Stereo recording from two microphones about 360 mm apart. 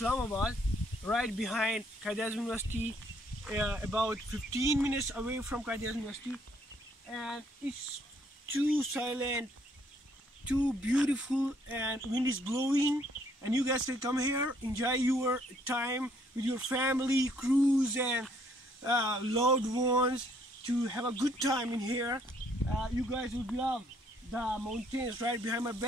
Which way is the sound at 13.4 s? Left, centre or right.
Centre.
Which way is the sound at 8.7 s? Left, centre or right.
Centre.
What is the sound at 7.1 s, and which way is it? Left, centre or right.
Speech, centre.